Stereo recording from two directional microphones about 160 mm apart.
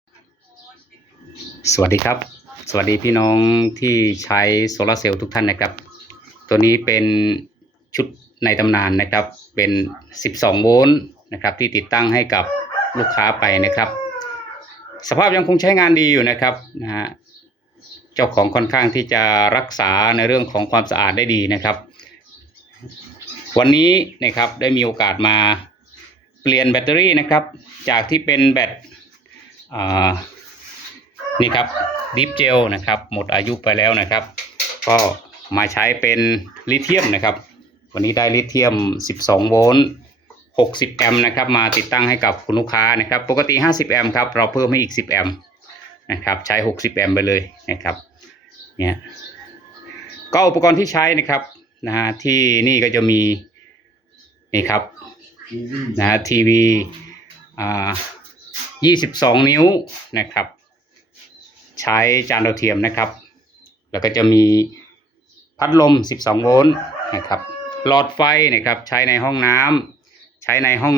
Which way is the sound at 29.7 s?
25° left (ahead or behind).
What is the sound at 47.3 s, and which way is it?
Speech, 20° left (ahead or behind).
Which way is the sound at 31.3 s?
30° left (ahead or behind).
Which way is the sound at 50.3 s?
20° left (ahead or behind).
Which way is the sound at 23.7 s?
25° left (ahead or behind).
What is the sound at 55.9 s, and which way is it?
Speech, 20° left (ahead or behind).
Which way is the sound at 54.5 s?
20° left (ahead or behind).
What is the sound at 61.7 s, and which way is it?
Speech, 20° left (ahead or behind).